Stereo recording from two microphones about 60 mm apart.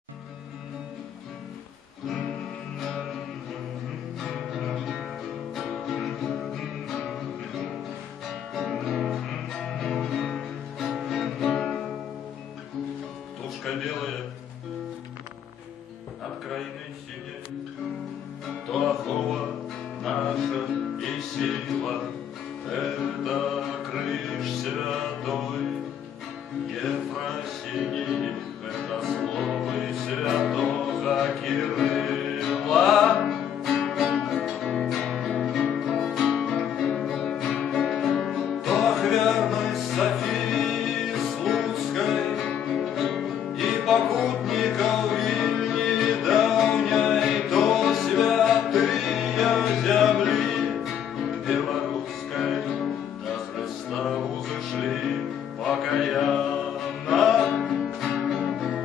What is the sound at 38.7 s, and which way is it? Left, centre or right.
Music, centre.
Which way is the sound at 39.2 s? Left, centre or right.
Centre.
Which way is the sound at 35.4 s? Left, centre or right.
Centre.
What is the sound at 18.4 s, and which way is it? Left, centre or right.
Music, centre.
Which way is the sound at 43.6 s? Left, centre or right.
Centre.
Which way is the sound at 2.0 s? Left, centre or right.
Centre.